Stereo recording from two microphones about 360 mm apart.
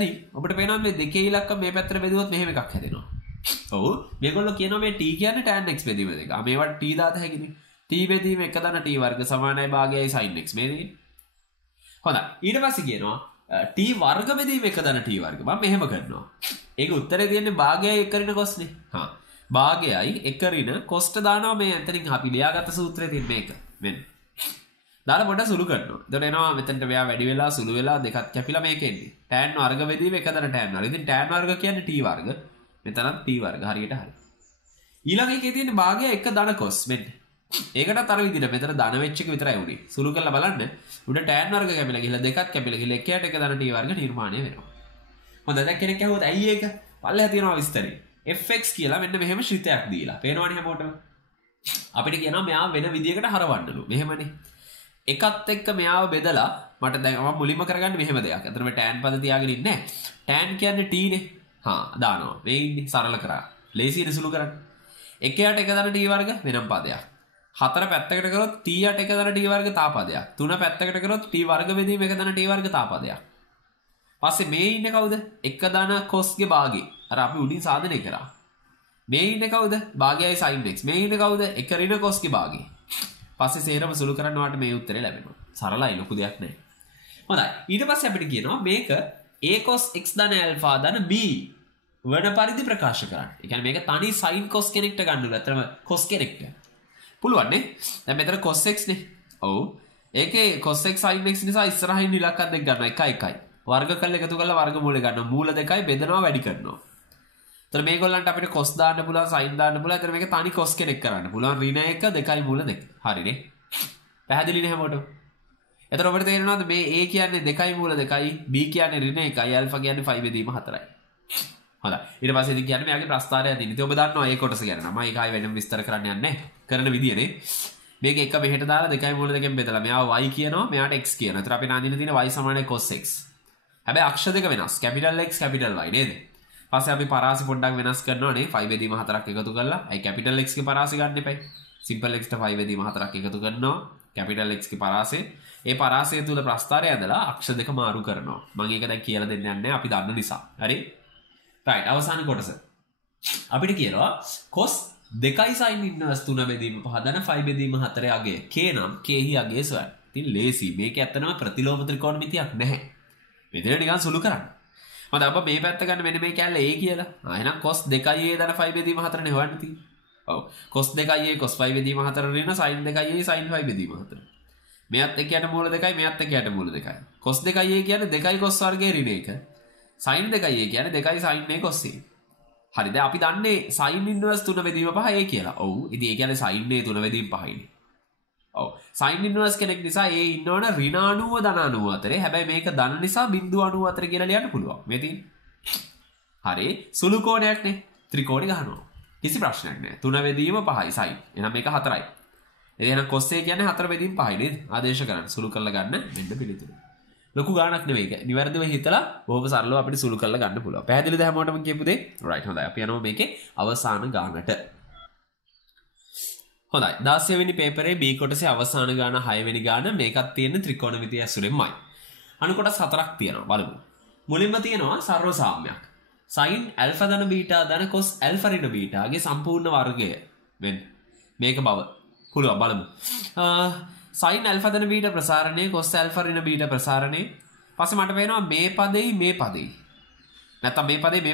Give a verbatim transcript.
ඔබට පේනවා මේ දෙකේ ඉලක්ක මේ පැත්තට බෙදුවොත් මෙහෙම එකක් හැදෙනවා. ඔව් මේගොල්ලෝ කියනවා මේ t කියන්නේ tan x බෙදීම දෙක. ආ මේවට t දාත හැකිනේ. t බෙදීම එක දන t වර්ග සමානයි භාගයයි sin x මේ දෙන්නේ. හොඳයි. ඊට පස්සේ කියනවා t වර්ග බෙදීම එක දන t වර්ග. මම මෙහෙම කරනවා. ඒක උත්තරේ දෙන්නේ භාගයයි එක ඍණ cos නේ. හා. භාගයයි එක ඍණ cos ට දානවා මේ එතනින් අපි ලියාගත්ත සූත්‍රයේ තියෙන මේක. මෙන්න. දාලා පොඩ්ඩක් සුළු කරනවා. එතකොට එනවා මෙතනට මෙයා වැඩි වෙලා සුළු වෙලා දෙකක් කැපිලා මේක එන්නේ. tan වර්ග බෙදීම එක දන tan වර්ග. ඉතින් tan වර්ග කියන්නේ t වර්ග. මෙතනත් t වර්ග හරියට හරි. ඊළඟ එකේ තියෙන භාගය එක දන cos මෙන්න. ඒකටත් අර විදිහට මෙතන ධන වෙච්ච එක විතරයි උනේ. සුළු කරලා බලන්න. උඩ tan වර්ග කැපිලා ගිහලා දෙකක් කැපිලා ගිහලා එකයට එක දන t වර්ග නිර්මාණය වෙනවා. හොඳයි දැන් කෙනෙක් අහුවොත් ඇයි ඒක? පල්ලෙහා තියෙනවා විස්තරේ. fx කියලා මෙන්න මෙහෙම ශ්‍රිතයක් දීලා. පේනවනේ හැමෝටම. අපිට කියනවා මෙයා වෙන විදියකට හරවන්නලු. මෙහෙමනේ. එකත් එක්ක මෙයාව බෙදලා මට දැන් මම මුලින්ම කරගන්නේ මෙහෙම දෙයක්. අතන මේ tan පද තියාගෙන ඉන්නේ නැහැ. tan කියන්නේ t නේ. හා දානවා. මේ ඉන්නේ සරල කරා. ලේසියෙන් සුළු කරන්න. එකයට එක දන t වර්ග වෙනම පදයක්. හතර පැත්තකට කරොත් t යට එක දන t වර්ග තා පදයක්. තුන පැත්තකට කරොත් t වර්ග බෙදීම එක දන t වර්ග තා පදයක්. පස්සේ මේ ඉන්නේ කවුද? එක දන cos ගේ භාගේ. අර අපි උඩින් සාධනය කරා. මේ ඉන්නේ කවුද? භාගයයි sin x. මේ ඉන්නේ කවුද? එක ඍණ cos ගේ භාගේ. පස්සේ සේරම සුළු කරන්න වාට මේ උත්තරේ ලැබෙනවා. සරලයි ලොකු දෙයක් නැහැ. හොඳයි. ඊට පස්සේ අපිට කියනවා මේක a cos x ධන alpha ධන b වන පරිදි ප්‍රකාශ කරන්න. ඒ කියන්නේ මේක තනි sin cos කෙනෙක්ට ගන්නලු. අතරම cos කෙනෙක්ට. පුළුවන් නේ? දැන් මෙතන cos x නේ. ඔව්. ඒකේ cos x sin x නිසා ඉස්සරහින් ඉලක්කයක් දෙක ගන්නවා. එකයි එකයි. වර්ග කළ එකතු කරලා වර්ගමූලය ගන්නවා. මූල දෙකයි බෙදනවා වැඩි කරනවා. එතන මේගොල්ලන්ට අපිට cos දාන්න පුළුවන් sin දාන්න පුළුවන්. එතන මේක තනි cos කෙනෙක් කරන්න පුළුවන්. ඍණ එක දෙකයි මූල දෙක. හරිනේ. පැහැදිලි නේ හැමෝටම? එතන ඔබට තේරෙනවද මේ a කියන්නේ දෙකයි මූල දෙකයි, b කියන්නේ ඍණ එකයි, alpha කියන්නේ ෆයිව් බෙදීම හතරයි. හොඳයි. ඊට පස්සේ ඉතින් කියන්නේ මෙයාගේ ප්‍රස්ථාරය දින. ඉතින් ඔබ දන්නවා ඒ කොටස ගැන. මම ඒක ආයෙ වෙනම විස්තර කරන්න යන්නේ නැහැ. කරන විදියනේ. මේක එක මෙහෙට දාලා දෙකයි මූල දෙකෙන් බෙදලා මෙයාව y කියනවා, මෙයාට x කියනවා. එතන අපි නාඳින්න තියෙන y සමානයි cos x. හැබැයි අක්ෂ දෙක වෙනස්. capital X capital Y නේද? පස්සේ අපි පරාසි පොඩ්ඩක් වෙනස් කරනවා නේ. ෆයිව් බෙදීම හතරක් එකතු කරලා. අයි capital X ගේ පරාසි ගන්න එපයි. simple x ට ෆයිව් බෙදීම හතරක් එකතු කරනවා. capital X ගේ පරාසය. ඒ පරාසය තුල ප්‍රස්ථාරය ඇදලා අක්ෂ දෙක මාරු කරනවා. මම ඒක දැන් කියලා දෙන්න යන්නේ නැහැ. අපි දන්න නිසා. හරි? right. අවසාන කොටස. අපිට කියනවා cos දෙකයි sin inverse තුන බෙදීම පහ දන ෆයිව් බෙදීම හතරේ අගය. k නම් k හි අගය සොයන්න. ඉතින් ලේසි. මේක ඇත්තනම ප්‍රතිලෝම ත්‍රිකෝණමිතියක් නැහැ. මෙතන නිකන් සුළු කරන්න. මම අප මේ පැත්ත ගන්න මෙන්න මේ කැල්ල a කියලා. ආ එහෙනම් cos දෙකයි a දන ෆයිව් බෙදීම හතරනේ හොයන්න තියෙන්නේ. ඔව්. cos දෙකයි a cos ෆයිව් බෙදීම හතර රින sin දෙකයි a sin ෆයිව් බෙදීම හතර. මෙයත් එක්ක යට මූල දෙකයි මෙයත් එක්ක යට මූල දෙකයි. cos දෙකයි a කියන්නේ දෙකයි cos වර්ගයේ රින එක. sin දෙකයි a කියන්නේ දෙකයි sin a cos a. හරි. දැන් අපි දන්නේ sin inverse තුන බෙදීම පහ a කියලා. ඔව්. ඉතින් ඒ කියන්නේ sin a තුන බෙදීම පහයිනේ. ඔව්. sin inverse කෙනෙක් නිසා a ඉන්නවන ඍණ අනූව ධන අනූව අතරේ. හැබැයි මේක ධන නිසා බිංදු අනූව අතර කියලා ලියන්න පුළුවන්. මේ තියෙන්නේ. හරි. සුළු කෝණයක් නේ. ත්‍රිකෝණي ගහනවා. කිසි ප්‍රශ්නයක් නැහැ. තුන බෙදීම පහයි sin. එහෙනම් මේක හතරයි. එහෙනම් cos a කියන්නේ හතර බෙදීම පහයි නේද? ආදේශ කරන්න. සුළු කරලා ගන්න මෙන්න පිළිතුර. ලොකු ගාණක් නෙවෙයි ඒක. නිවැරදිව හිතලා බොහොම සරලව අපිට සුළු කරලා ගන්න පුළුවන්. පැහැදිලිද හැමෝටම කියපු දේ? right. හොඳයි. අපි යනවා මේකේ අවසාන ගාණට. හොඳයි. දාසය වෙනි පේපරේ B කොටසේ අවසාන ගාන හය වෙනි ගාන මේකත් තියෙන ත්‍රිකෝණමිතිය ඇසුරෙන්මයි. අනු කොටස් හතරක් තියෙනවා බලමු. මුලින්ම තියෙනවා සර්ව සාම්‍යයක්. sin alpha ධන බීටා ධන cos alpha ඍණ බීටාගේ සම්පූර්ණ වර්ගය මෙන්න මේක බව පුළුවන් බලමු. sin alpha ධන බීටා ප්‍රසාරණය cos alpha ඍණ බීටා ප්‍රසාරණය. පස්සේ මට පේනවා මේ පදෙයි මේ පදෙයි. නැත්නම් මේ පදේ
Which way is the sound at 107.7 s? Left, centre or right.
Centre.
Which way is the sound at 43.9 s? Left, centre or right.
Centre.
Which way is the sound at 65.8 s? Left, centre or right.
Centre.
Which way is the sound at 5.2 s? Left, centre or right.
Centre.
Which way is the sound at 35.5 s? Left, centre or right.
Centre.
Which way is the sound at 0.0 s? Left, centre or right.
Centre.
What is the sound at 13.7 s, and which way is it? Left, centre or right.
Speech, centre.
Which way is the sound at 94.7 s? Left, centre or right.
Centre.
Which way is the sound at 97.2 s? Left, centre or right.
Centre.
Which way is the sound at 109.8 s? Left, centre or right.
Centre.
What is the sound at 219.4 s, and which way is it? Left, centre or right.
Speech, centre.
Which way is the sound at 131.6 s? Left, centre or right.
Centre.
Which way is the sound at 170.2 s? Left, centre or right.
Left.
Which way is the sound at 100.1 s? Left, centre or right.
Centre.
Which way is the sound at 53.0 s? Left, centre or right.
Centre.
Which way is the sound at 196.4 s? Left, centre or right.
Centre.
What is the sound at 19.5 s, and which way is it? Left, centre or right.
Speech, centre.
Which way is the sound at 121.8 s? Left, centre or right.
Centre.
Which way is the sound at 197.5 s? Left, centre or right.
Centre.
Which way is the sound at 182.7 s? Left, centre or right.
Centre.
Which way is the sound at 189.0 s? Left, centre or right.
Centre.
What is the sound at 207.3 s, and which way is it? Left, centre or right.
Speech, centre.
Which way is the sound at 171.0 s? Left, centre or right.
Centre.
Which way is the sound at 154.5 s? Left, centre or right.
Left.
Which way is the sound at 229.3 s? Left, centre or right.
Left.